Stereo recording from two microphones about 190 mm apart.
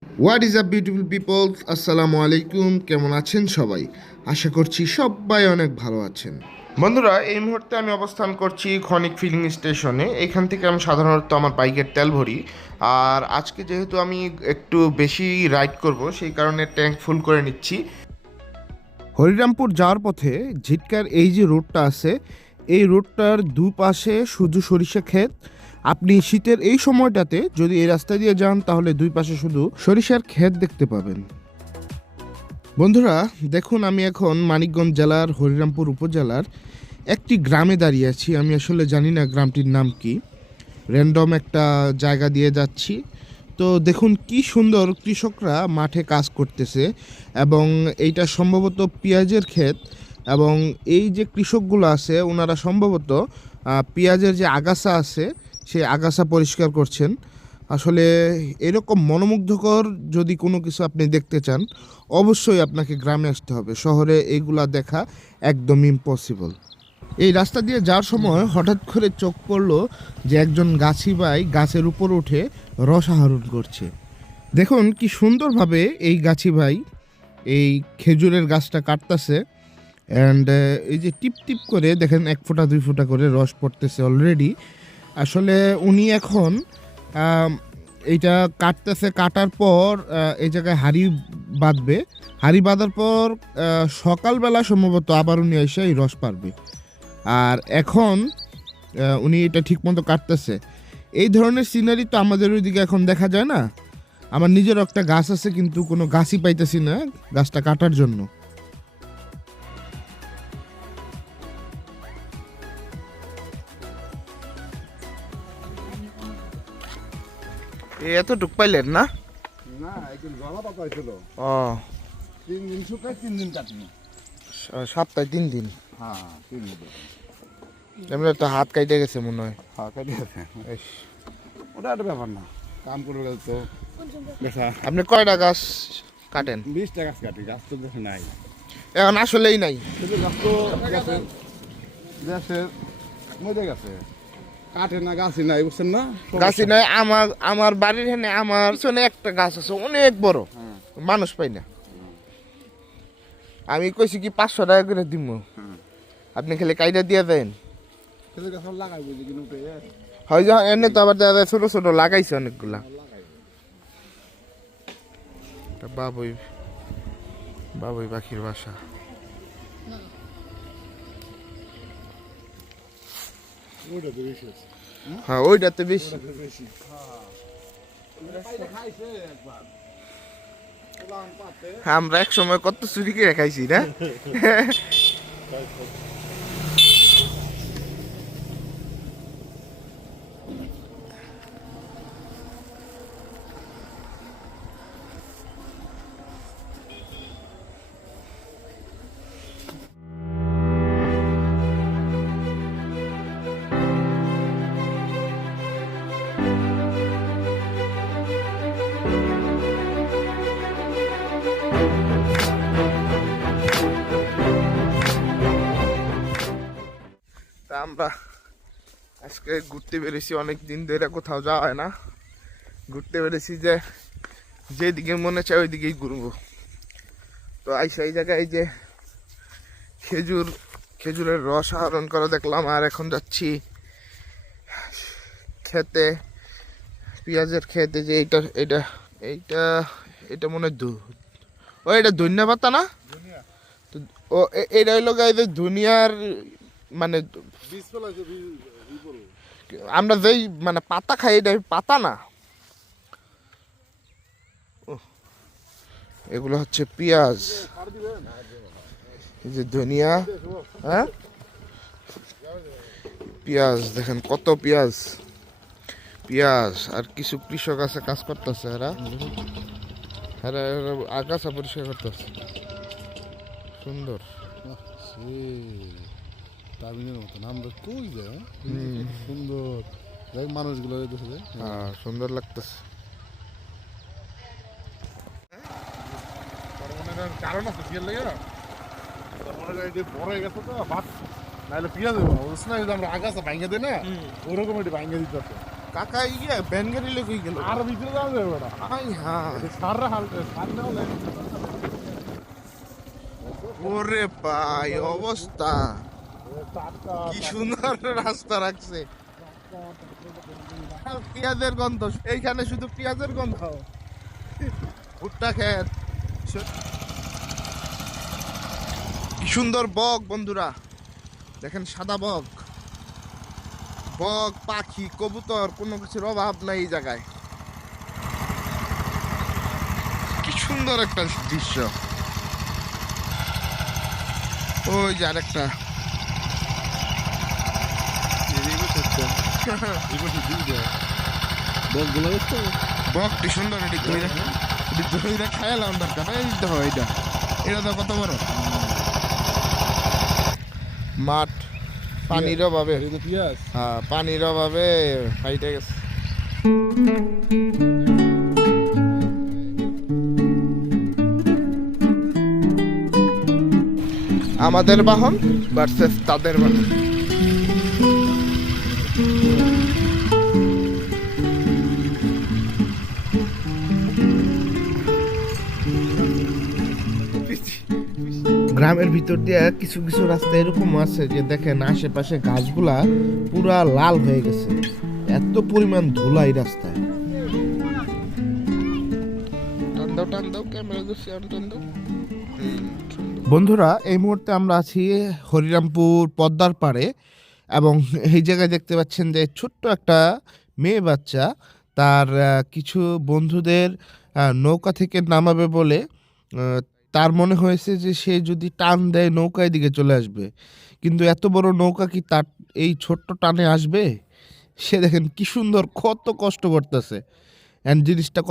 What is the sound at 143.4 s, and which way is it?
Speech, 15° left (ahead or behind).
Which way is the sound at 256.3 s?
10° left (ahead or behind).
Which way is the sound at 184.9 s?
40° left (ahead or behind).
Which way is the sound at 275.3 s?
35° left (ahead or behind).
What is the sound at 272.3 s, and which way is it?
Music, 35° right (ahead or behind).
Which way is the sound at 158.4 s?
25° left (ahead or behind).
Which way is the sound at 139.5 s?
Centre (ahead or behind).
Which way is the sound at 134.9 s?
10° left (ahead or behind).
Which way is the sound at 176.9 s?
Centre (ahead or behind).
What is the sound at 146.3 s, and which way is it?
Speech, 10° left (ahead or behind).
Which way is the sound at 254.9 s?
Centre (ahead or behind).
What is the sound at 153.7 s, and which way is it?
A man's voice, 5° right (ahead or behind).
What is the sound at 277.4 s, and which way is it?
Speech, 40° left (ahead or behind).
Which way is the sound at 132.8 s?
50° right (ahead or behind).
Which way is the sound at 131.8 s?
10° right (ahead or behind).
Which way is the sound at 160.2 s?
5° right (ahead or behind).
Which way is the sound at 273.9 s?
5° left (ahead or behind).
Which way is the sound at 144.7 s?
55° right (ahead or behind).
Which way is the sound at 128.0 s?
5° left (ahead or behind).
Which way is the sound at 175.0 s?
5° left (ahead or behind).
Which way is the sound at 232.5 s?
15° left (ahead or behind).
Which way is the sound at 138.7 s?
Centre (ahead or behind).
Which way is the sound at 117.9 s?
10° left (ahead or behind).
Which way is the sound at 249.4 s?
5° left (ahead or behind).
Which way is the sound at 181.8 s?
10° left (ahead or behind).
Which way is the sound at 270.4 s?
5° left (ahead or behind).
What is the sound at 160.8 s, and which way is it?
Speech, 20° left (ahead or behind).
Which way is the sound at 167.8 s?
5° left (ahead or behind).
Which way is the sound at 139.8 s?
45° left (ahead or behind).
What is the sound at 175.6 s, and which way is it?
Speech, 20° left (ahead or behind).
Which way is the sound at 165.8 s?
Centre (ahead or behind).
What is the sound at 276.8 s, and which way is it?
Speech, 30° left (ahead or behind).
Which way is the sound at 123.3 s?
Centre (ahead or behind).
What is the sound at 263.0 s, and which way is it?
Speech, 10° left (ahead or behind).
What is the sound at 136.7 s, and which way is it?
Speech, 50° right (ahead or behind).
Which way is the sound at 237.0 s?
20° left (ahead or behind).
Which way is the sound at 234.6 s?
15° left (ahead or behind).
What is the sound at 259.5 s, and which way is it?
Speech, 15° left (ahead or behind).